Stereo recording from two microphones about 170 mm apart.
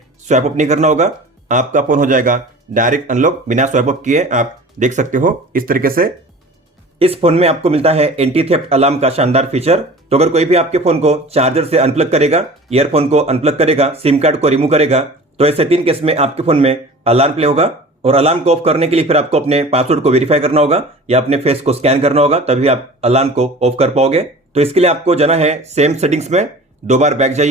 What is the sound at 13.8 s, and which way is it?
Speech, 35° right (ahead or behind).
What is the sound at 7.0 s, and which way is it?
Speech, 35° right (ahead or behind).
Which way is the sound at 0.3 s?
45° right (ahead or behind).